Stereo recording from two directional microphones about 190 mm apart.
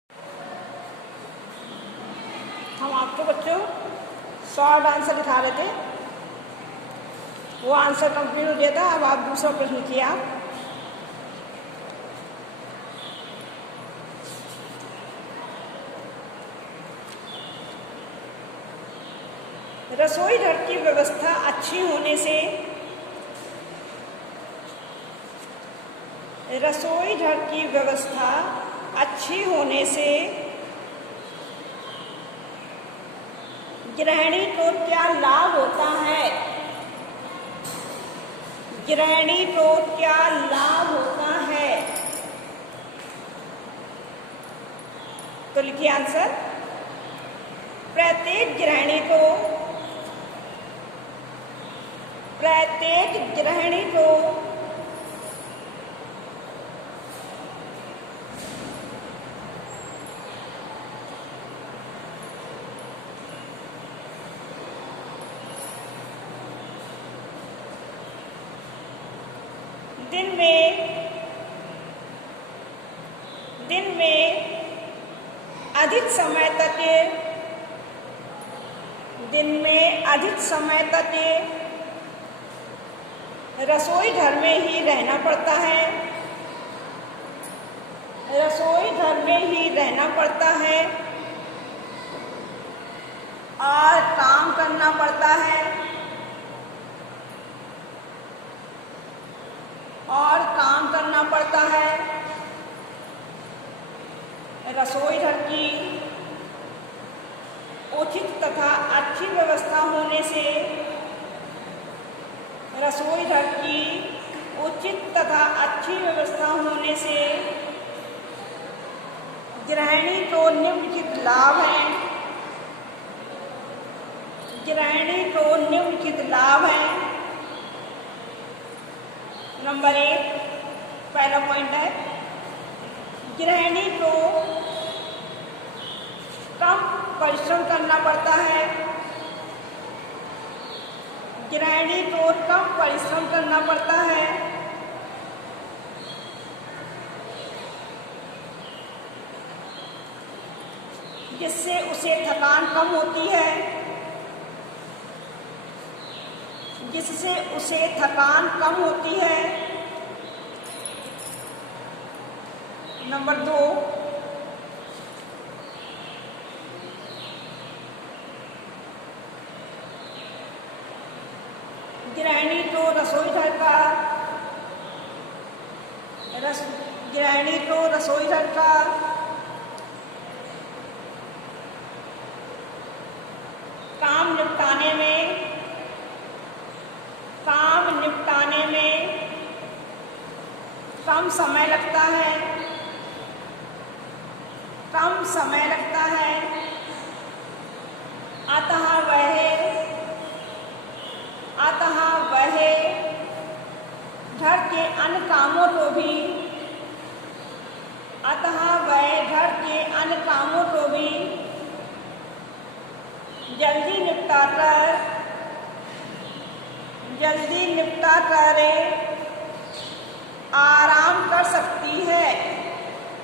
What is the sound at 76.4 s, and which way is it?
A woman's voice, 35° right (ahead or behind).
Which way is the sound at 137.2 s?
25° right (ahead or behind).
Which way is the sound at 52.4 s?
25° right (ahead or behind).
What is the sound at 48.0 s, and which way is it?
A woman's voice, 40° right (ahead or behind).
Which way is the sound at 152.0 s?
25° right (ahead or behind).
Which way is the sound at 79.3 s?
15° right (ahead or behind).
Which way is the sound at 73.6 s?
35° right (ahead or behind).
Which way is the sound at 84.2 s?
30° right (ahead or behind).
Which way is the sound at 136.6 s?
25° right (ahead or behind).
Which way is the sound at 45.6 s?
35° right (ahead or behind).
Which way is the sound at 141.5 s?
25° right (ahead or behind).